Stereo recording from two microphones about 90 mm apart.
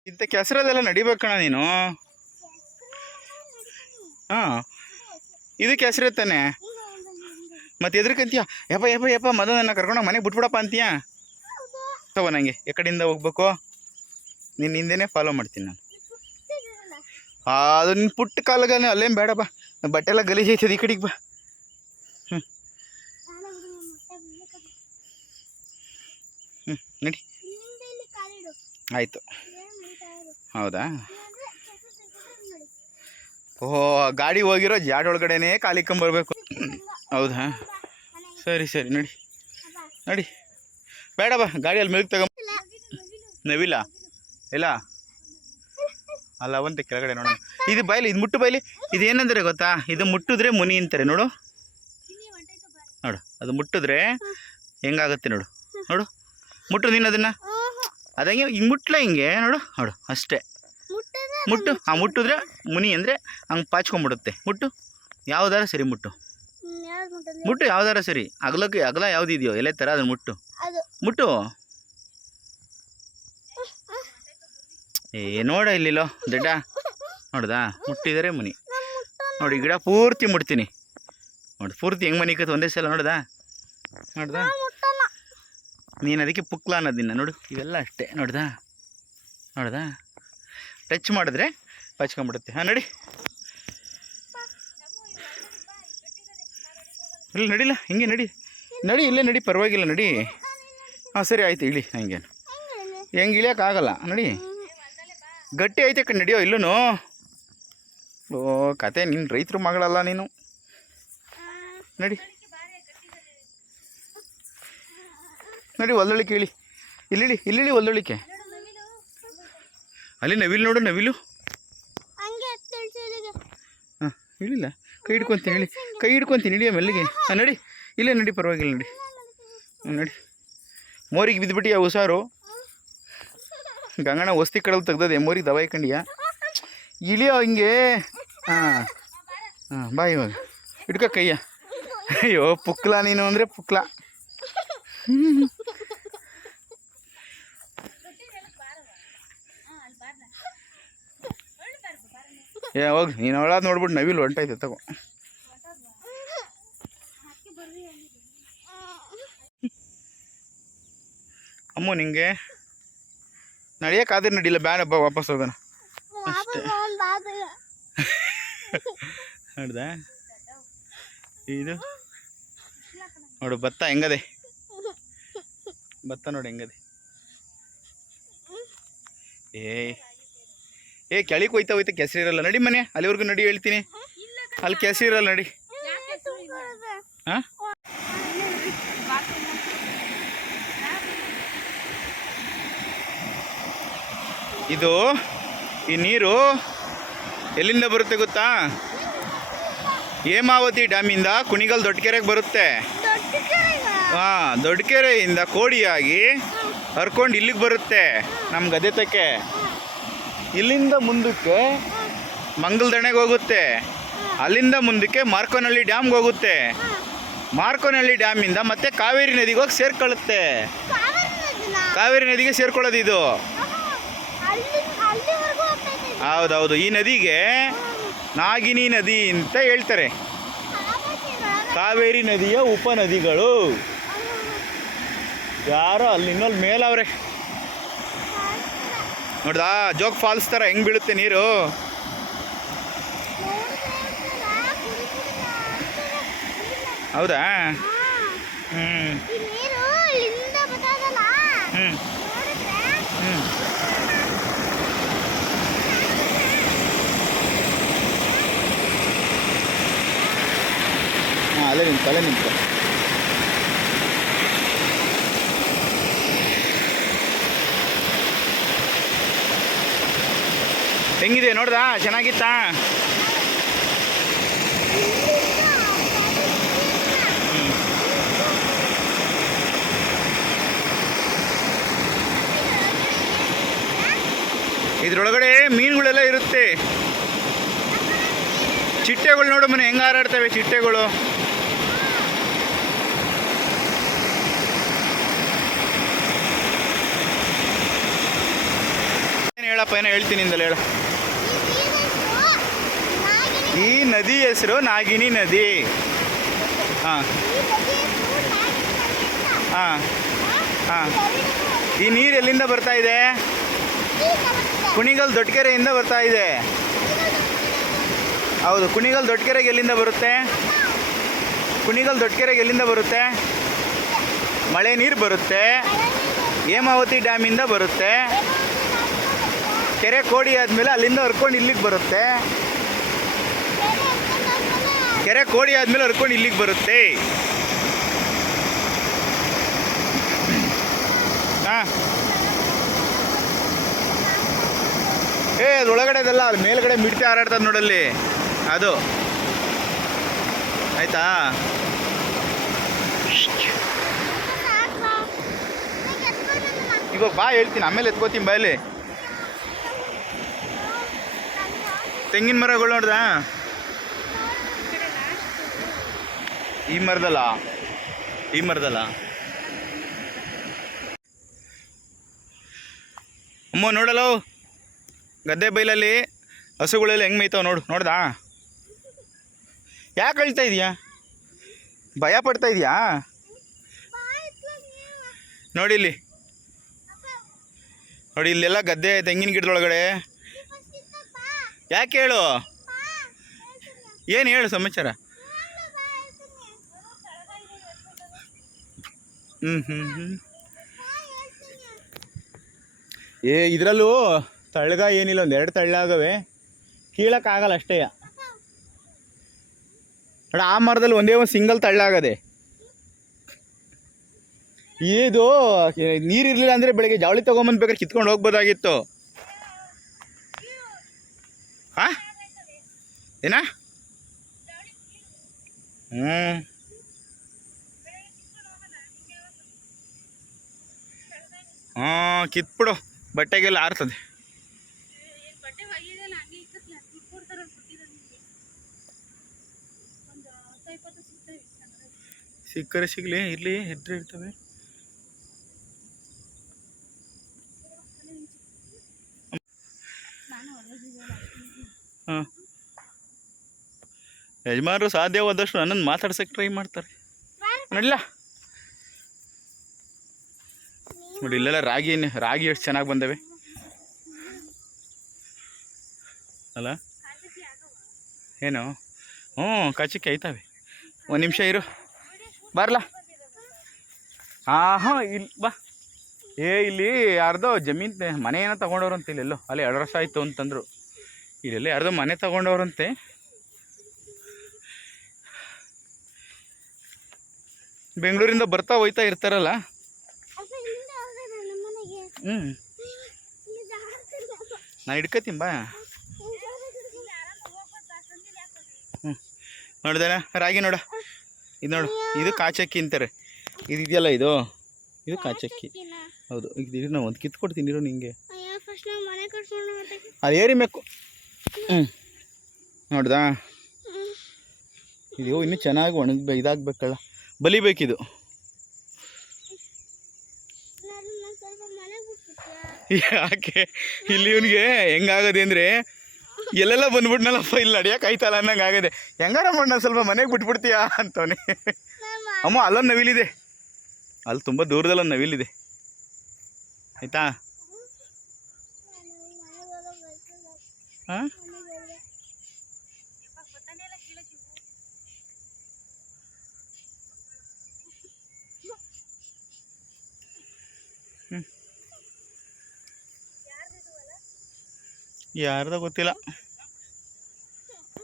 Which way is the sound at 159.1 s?
50° left (ahead or behind).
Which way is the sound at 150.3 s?
25° left (ahead or behind).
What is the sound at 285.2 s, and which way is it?
Speech, 5° left (ahead or behind).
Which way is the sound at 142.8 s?
35° left (ahead or behind).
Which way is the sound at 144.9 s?
40° left (ahead or behind).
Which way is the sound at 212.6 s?
5° left (ahead or behind).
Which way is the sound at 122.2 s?
20° right (ahead or behind).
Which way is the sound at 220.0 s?
15° right (ahead or behind).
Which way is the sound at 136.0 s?
60° left (ahead or behind).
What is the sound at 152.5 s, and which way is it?
Speech, 35° left (ahead or behind).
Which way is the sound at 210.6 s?
5° right (ahead or behind).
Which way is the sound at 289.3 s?
5° left (ahead or behind).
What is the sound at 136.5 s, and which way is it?
Speech, 50° left (ahead or behind).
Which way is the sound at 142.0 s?
20° left (ahead or behind).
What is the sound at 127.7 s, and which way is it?
Speech, 15° left (ahead or behind).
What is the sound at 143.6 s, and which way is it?
Speech, 20° left (ahead or behind).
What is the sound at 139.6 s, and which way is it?
Speech, 45° left (ahead or behind).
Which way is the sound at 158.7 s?
30° left (ahead or behind).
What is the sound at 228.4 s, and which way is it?
Speech, 15° left (ahead or behind).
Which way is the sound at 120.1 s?
Centre (ahead or behind).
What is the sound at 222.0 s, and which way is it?
A man's voice, centre (ahead or behind).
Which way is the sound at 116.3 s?
50° left (ahead or behind).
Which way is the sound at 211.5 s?
50° right (ahead or behind).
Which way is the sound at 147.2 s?
10° left (ahead or behind).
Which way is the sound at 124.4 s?
50° left (ahead or behind).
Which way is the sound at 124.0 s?
35° left (ahead or behind).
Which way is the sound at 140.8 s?
15° left (ahead or behind).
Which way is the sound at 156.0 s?
30° left (ahead or behind).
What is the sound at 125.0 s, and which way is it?
Speech, 30° left (ahead or behind).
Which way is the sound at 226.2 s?
Centre (ahead or behind).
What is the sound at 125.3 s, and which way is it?
Speech, 50° left (ahead or behind).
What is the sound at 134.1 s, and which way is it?
Speech, 25° left (ahead or behind).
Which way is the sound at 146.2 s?
20° left (ahead or behind).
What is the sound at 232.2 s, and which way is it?
Speech, 45° right (ahead or behind).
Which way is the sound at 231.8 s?
30° right (ahead or behind).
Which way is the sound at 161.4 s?
15° left (ahead or behind).